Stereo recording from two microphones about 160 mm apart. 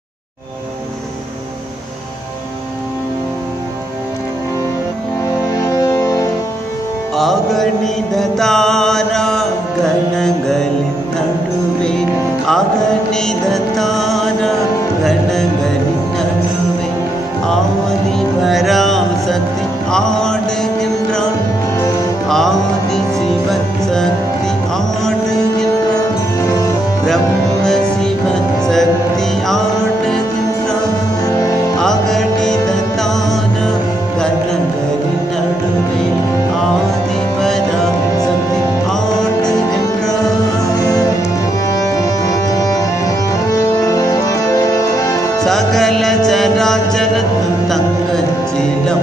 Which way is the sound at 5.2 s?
20° left (ahead or behind).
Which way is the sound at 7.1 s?
Centre (ahead or behind).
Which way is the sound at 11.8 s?
5° left (ahead or behind).